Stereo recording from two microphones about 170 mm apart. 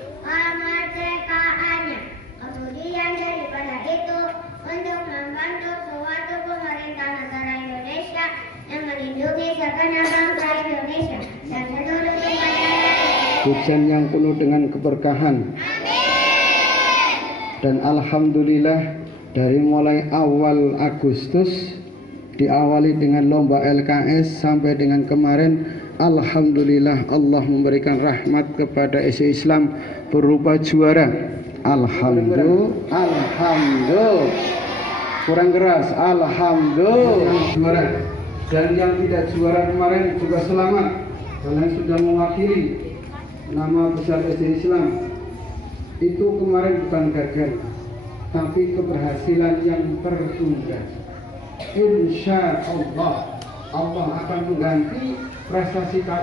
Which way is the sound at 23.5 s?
60° left (ahead or behind).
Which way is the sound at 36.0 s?
40° left (ahead or behind).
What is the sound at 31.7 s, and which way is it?
Speech, 40° left (ahead or behind).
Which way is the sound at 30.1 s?
55° left (ahead or behind).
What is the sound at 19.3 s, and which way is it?
A man's voice, 45° left (ahead or behind).